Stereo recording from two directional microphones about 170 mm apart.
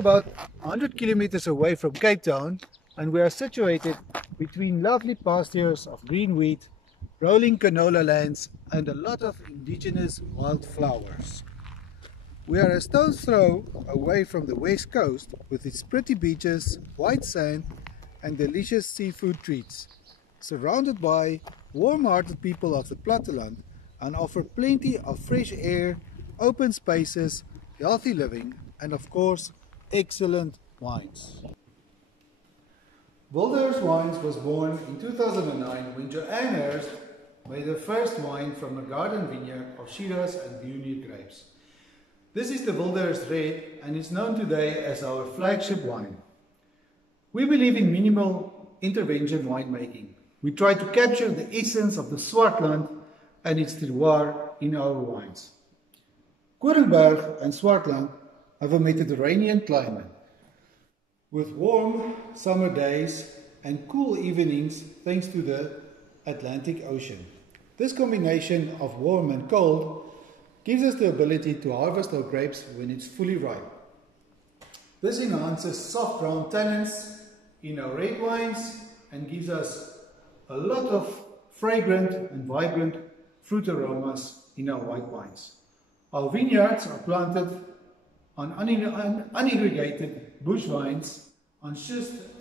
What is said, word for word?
About one hundred kilometers away from Cape Town, and we are situated between lovely pastures of green wheat, rolling canola lands and a lot of indigenous wildflowers. We are a stone's throw away from the west coast with its pretty beaches, white sand and delicious seafood treats, surrounded by warm-hearted people of the platteland, and offer plenty of fresh air, open spaces, healthy living and of course excellent wines. Wilders Wines was born in two thousand nine when Joanne Hurst made her first wine from a garden vineyard of Shiraz and Viognier grapes. This is the Wilders Red and is known today as our flagship wine. We believe in minimal intervention winemaking. We try to capture the essence of the Swartland and its terroir in our wines. Korenberg and Swartland have a Mediterranean climate. With warm summer days and cool evenings thanks to the Atlantic Ocean. This combination of warm and cold gives us the ability to harvest our grapes when it's fully ripe. This enhances soft brown tannins in our red wines and gives us a lot of fragrant and vibrant fruit aromas in our white wines. Our vineyards are planted on unirrigated bush vines on schist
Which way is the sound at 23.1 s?
50° left (ahead or behind).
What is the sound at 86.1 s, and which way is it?
A man's voice, 10° right (ahead or behind).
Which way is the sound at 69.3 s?
50° right (ahead or behind).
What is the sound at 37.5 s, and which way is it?
A man's voice, 5° right (ahead or behind).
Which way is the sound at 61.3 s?
50° right (ahead or behind).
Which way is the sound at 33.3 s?
40° right (ahead or behind).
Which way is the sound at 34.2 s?
20° right (ahead or behind).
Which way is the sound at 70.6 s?
50° right (ahead or behind).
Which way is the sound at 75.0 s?
25° right (ahead or behind).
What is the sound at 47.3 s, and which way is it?
A man's voice, 5° right (ahead or behind).